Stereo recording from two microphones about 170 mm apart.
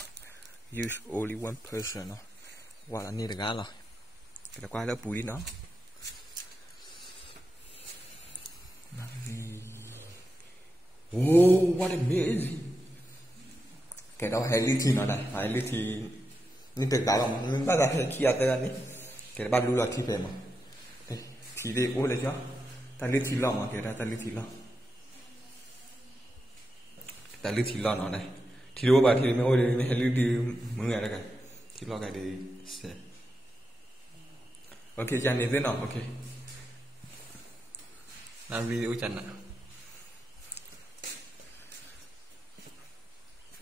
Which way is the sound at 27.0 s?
5° left (ahead or behind).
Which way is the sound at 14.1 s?
15° left (ahead or behind).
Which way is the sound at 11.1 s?
10° left (ahead or behind).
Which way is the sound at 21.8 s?
15° left (ahead or behind).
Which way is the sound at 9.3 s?
15° left (ahead or behind).